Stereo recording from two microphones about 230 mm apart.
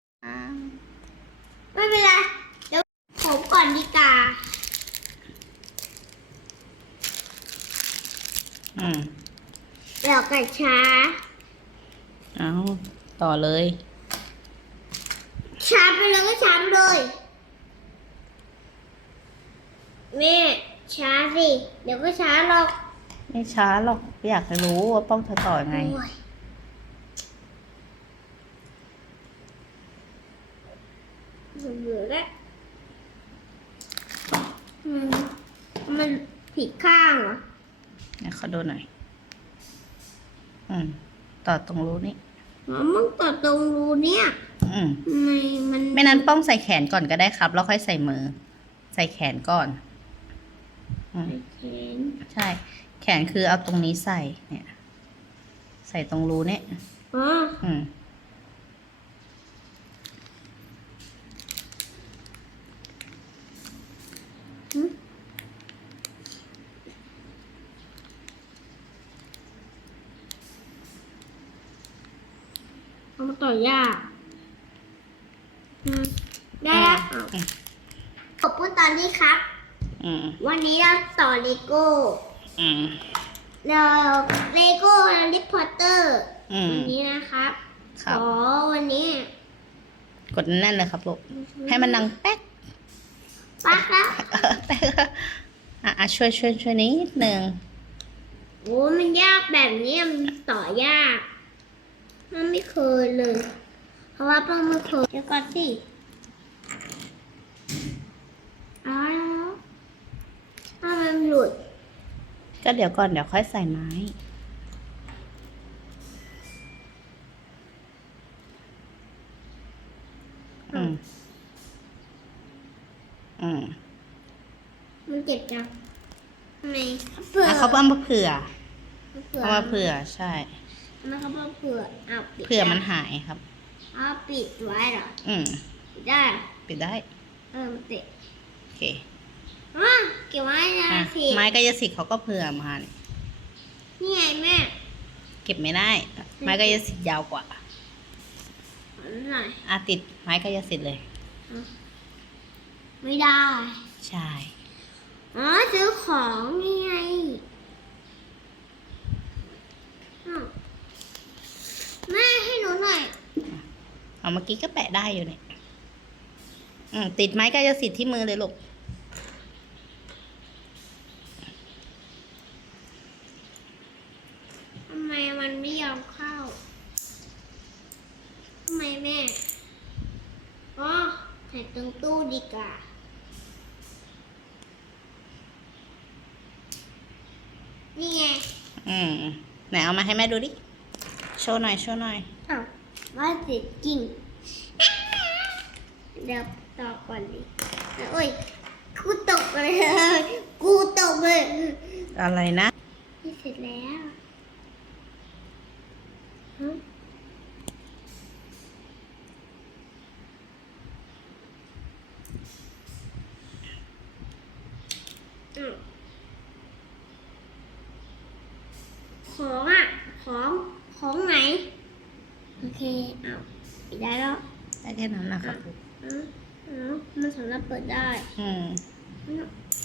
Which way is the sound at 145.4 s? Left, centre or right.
Centre.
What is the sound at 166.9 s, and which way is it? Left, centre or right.
A woman's voice, centre.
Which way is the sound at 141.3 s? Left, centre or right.
Centre.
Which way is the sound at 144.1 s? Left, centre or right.
Centre.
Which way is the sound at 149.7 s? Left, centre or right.
Centre.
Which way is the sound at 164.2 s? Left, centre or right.
Centre.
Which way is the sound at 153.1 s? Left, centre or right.
Centre.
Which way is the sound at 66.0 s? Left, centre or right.
Right.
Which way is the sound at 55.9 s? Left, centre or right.
Centre.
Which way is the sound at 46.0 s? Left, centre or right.
Centre.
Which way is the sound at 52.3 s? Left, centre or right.
Centre.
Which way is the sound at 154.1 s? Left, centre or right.
Centre.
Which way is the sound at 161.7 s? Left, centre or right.
Centre.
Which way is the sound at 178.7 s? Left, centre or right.
Centre.